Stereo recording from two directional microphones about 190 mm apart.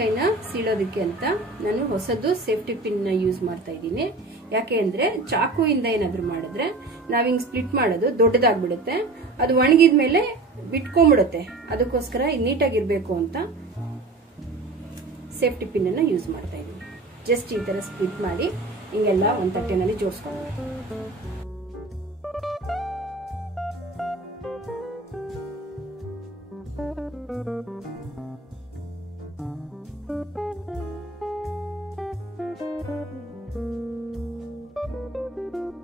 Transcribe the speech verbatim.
ಕೈನ ಸೀಳೋದಕ್ಕೆ ಅಂತ ನಾನು ಹೊಸದು ಸೇಫ್ಟಿ ಪಿನ್ ನ ಯೂಸ್ ಮಾಡ್ತಾ ಇದ್ದೀನಿ. ಯಾಕೆ ಅಂದ್ರೆ ಚಾಕುವಿಂದ ಏನಾದ್ರು ಮಾಡಿದ್ರೆ ನಾವ್ ಹಿಂಗ್ ಸ್ಪ್ಲಿಟ್ ಮಾಡೋದು ದೊಡ್ಡದಾಗ್ಬಿಡುತ್ತೆ, ಅದು ಒಣಗಿದ್ಮೇಲೆ ಬಿಟ್ಕೊಂಡ್ಬಿಡುತ್ತೆ. ಅದಕ್ಕೋಸ್ಕರ ನೀಟಾಗಿರ್ಬೇಕು ಅಂತ ಸೇಫ್ಟಿ ಪಿನ್ ಅನ್ನ ಯೂಸ್ ಮಾಡ್ತಾ ಇದ್ದೀನಿ. ಜಸ್ಟ್ ಈ ತರ ಸ್ಪ್ಲಿಟ್ ಮಾಡಿ ಹಿಂಗೆಲ್ಲ ಒಂದ್ ತಟ್ಟೆನಲ್ಲಿ ಜೋಡಿಸ್ಕೊಂಡು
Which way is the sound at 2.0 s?
60° right (ahead or behind).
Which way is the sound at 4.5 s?
60° right (ahead or behind).